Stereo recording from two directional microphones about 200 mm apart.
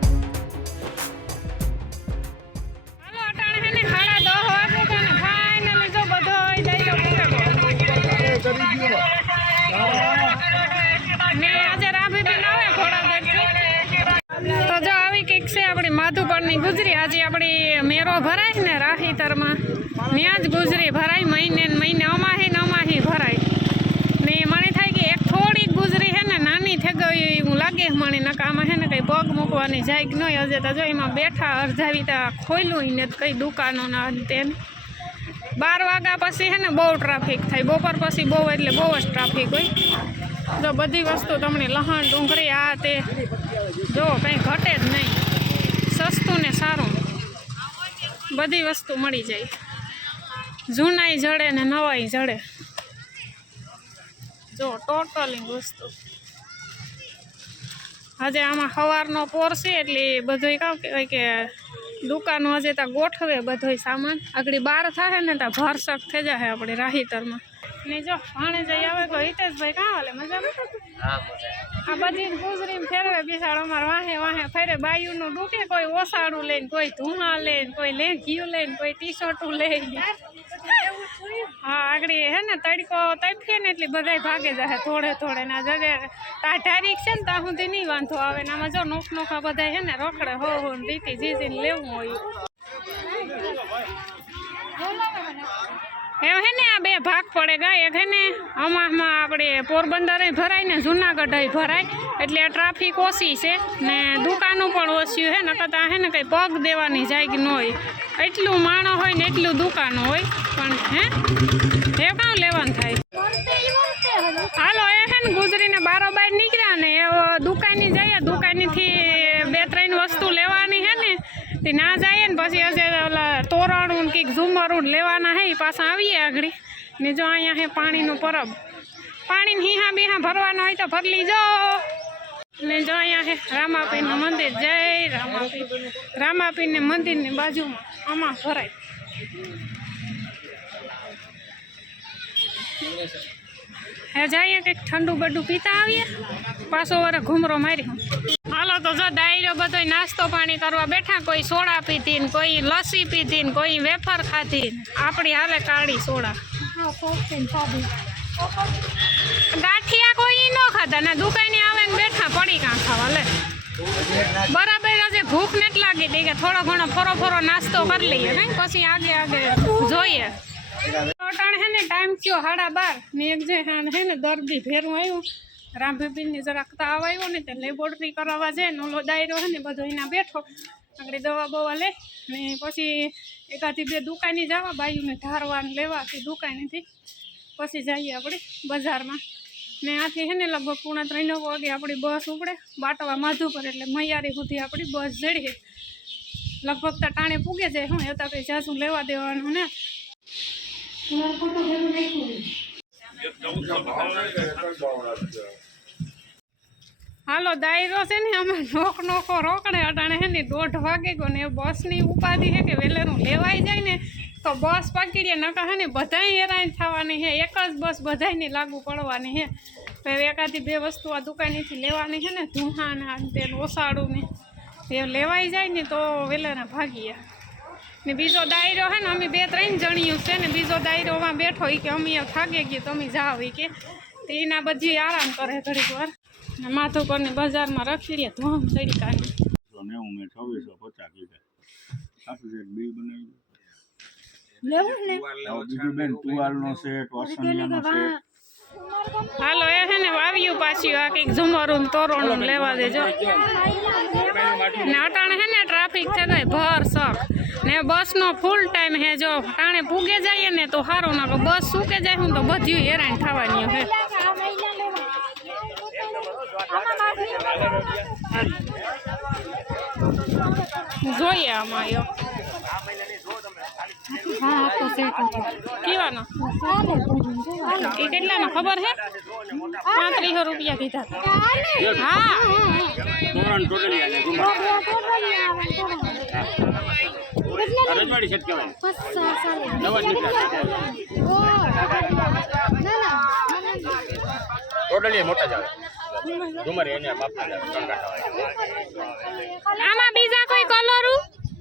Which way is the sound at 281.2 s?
20° left (ahead or behind).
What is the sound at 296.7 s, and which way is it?
Speech, centre (ahead or behind).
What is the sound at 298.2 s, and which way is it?
Speech, 35° left (ahead or behind).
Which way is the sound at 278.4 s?
5° right (ahead or behind).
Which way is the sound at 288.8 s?
40° left (ahead or behind).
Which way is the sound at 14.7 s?
Centre (ahead or behind).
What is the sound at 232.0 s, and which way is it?
A woman's voice, centre (ahead or behind).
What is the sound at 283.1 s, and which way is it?
Speech, 60° right (ahead or behind).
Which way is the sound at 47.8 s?
35° right (ahead or behind).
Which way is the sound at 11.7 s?
Centre (ahead or behind).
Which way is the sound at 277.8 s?
5° right (ahead or behind).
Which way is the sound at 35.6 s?
Centre (ahead or behind).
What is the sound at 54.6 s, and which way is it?
Speech, 5° left (ahead or behind).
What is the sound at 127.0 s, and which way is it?
A man's voice, 10° right (ahead or behind).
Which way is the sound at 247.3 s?
50° left (ahead or behind).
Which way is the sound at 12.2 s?
55° right (ahead or behind).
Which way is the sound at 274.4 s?
35° left (ahead or behind).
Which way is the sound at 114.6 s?
5° right (ahead or behind).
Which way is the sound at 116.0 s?
10° right (ahead or behind).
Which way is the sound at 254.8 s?
Centre (ahead or behind).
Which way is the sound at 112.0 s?
Centre (ahead or behind).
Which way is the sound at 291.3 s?
45° left (ahead or behind).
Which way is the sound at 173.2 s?
45° right (ahead or behind).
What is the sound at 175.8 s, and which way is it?
Speech, 5° right (ahead or behind).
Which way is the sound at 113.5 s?
55° right (ahead or behind).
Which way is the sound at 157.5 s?
30° left (ahead or behind).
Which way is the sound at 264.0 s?
30° right (ahead or behind).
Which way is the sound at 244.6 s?
50° left (ahead or behind).